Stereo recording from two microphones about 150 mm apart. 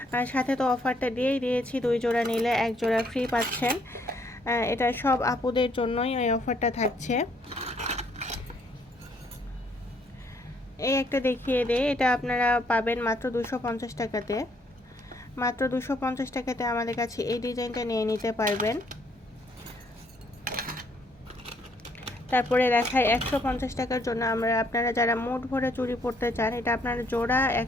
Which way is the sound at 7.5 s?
45° right (ahead or behind).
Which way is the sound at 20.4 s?
70° right (ahead or behind).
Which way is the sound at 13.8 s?
20° left (ahead or behind).